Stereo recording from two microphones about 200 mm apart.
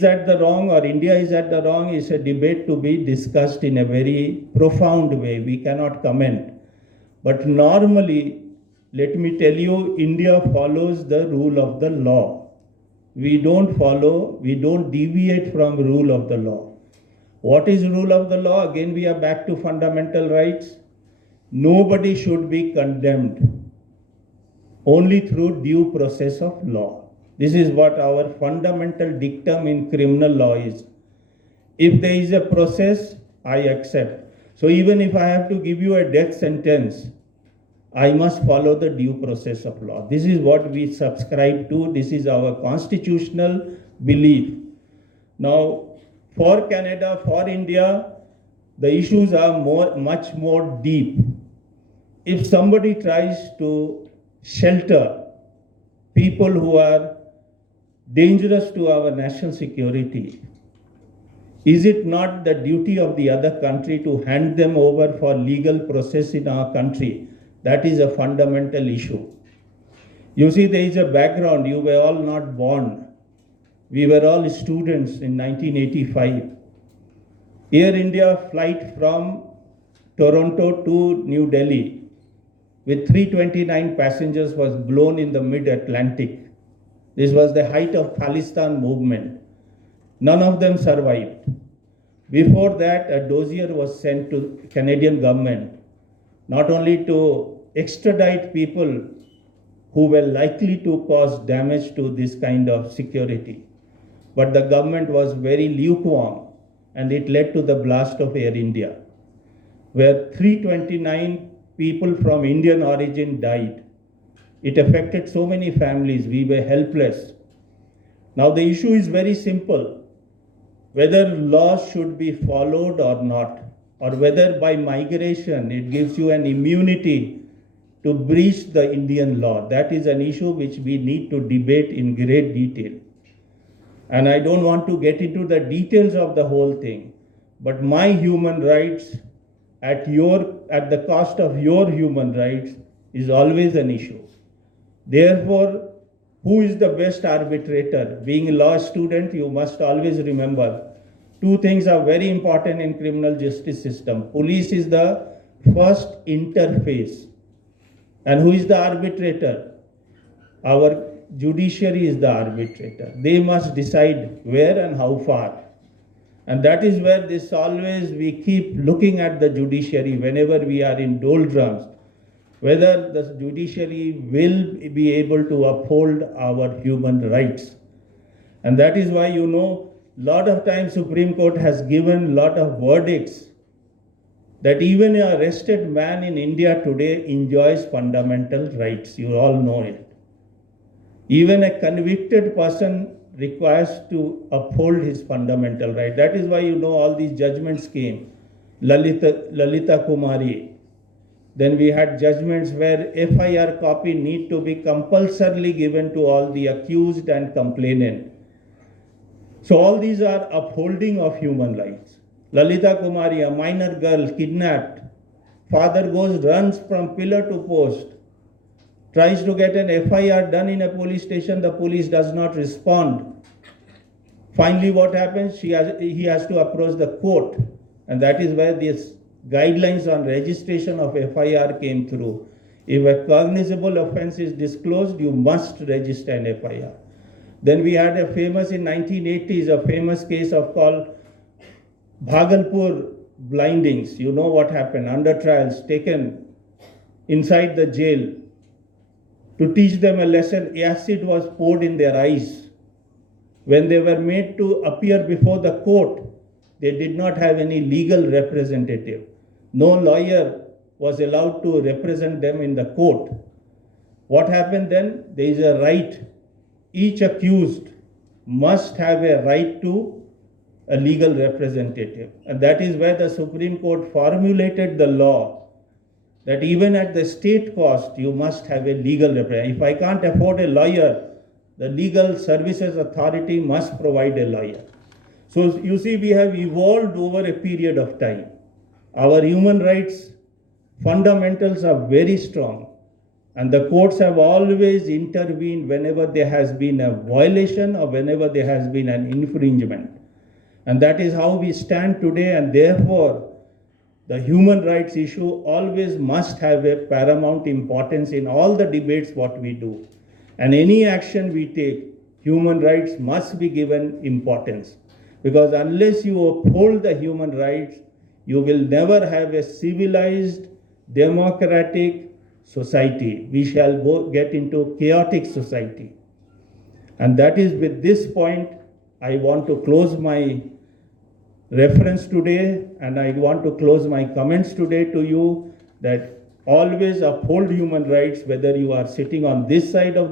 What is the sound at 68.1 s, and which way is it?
A man's voice, 50° right (ahead or behind).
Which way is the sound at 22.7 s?
50° right (ahead or behind).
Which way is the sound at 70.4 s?
50° right (ahead or behind).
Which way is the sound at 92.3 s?
50° right (ahead or behind).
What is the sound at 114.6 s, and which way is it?
A man's voice, 50° right (ahead or behind).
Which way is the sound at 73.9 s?
50° right (ahead or behind).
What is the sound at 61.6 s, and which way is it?
A man's voice, 50° right (ahead or behind).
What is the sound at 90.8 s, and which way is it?
A man's voice, 50° right (ahead or behind).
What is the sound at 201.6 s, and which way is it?
Speech, 50° right (ahead or behind).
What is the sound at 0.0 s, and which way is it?
A man's voice, 50° right (ahead or behind).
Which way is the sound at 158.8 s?
50° right (ahead or behind).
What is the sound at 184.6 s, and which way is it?
Speech, 50° right (ahead or behind).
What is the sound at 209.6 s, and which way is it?
Speech, 50° right (ahead or behind).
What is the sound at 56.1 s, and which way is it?
A man's voice, 50° right (ahead or behind).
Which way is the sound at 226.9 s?
50° right (ahead or behind).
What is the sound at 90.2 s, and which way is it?
A man's voice, 50° right (ahead or behind).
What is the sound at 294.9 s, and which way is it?
A man's voice, 50° right (ahead or behind).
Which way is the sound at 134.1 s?
50° right (ahead or behind).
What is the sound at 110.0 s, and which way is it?
A man's voice, 50° right (ahead or behind).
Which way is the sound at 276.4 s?
50° right (ahead or behind).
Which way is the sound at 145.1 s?
50° right (ahead or behind).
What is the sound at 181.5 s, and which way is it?
Speech, 50° right (ahead or behind).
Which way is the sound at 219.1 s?
50° right (ahead or behind).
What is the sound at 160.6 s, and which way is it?
Speech, 50° right (ahead or behind).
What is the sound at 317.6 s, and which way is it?
A man's voice, 50° right (ahead or behind).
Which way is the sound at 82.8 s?
50° right (ahead or behind).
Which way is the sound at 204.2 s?
50° right (ahead or behind).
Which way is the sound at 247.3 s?
50° right (ahead or behind).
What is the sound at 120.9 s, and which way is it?
A man's voice, 50° right (ahead or behind).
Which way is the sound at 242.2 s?
50° right (ahead or behind).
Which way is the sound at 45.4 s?
50° right (ahead or behind).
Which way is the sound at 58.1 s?
50° right (ahead or behind).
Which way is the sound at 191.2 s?
50° right (ahead or behind).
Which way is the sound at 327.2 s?
50° right (ahead or behind).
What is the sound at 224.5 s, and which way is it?
Speech, 50° right (ahead or behind).